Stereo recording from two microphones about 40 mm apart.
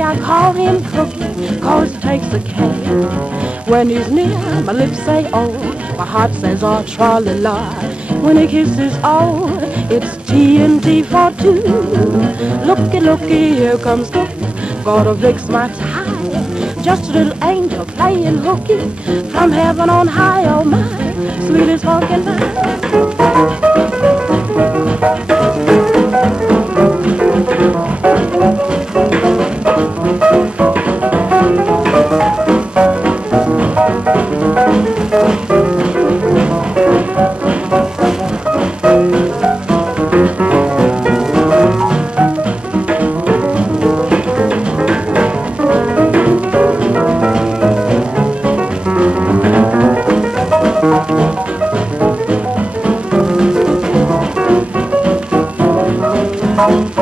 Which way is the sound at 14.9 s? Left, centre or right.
Right.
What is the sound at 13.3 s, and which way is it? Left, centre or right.
Speech, centre.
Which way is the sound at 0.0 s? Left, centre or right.
Right.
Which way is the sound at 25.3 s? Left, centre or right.
Centre.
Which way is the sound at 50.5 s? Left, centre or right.
Centre.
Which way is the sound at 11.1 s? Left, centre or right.
Right.